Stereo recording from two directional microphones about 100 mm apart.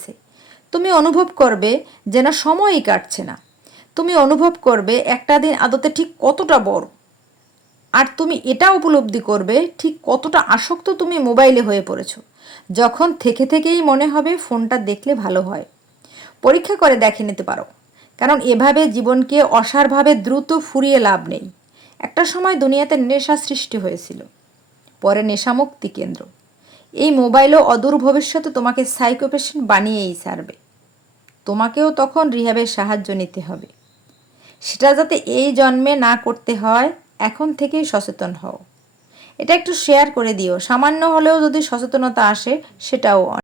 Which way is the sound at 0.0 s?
40° right (ahead or behind).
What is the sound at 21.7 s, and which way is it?
A woman's voice, 45° right (ahead or behind).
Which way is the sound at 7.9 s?
45° right (ahead or behind).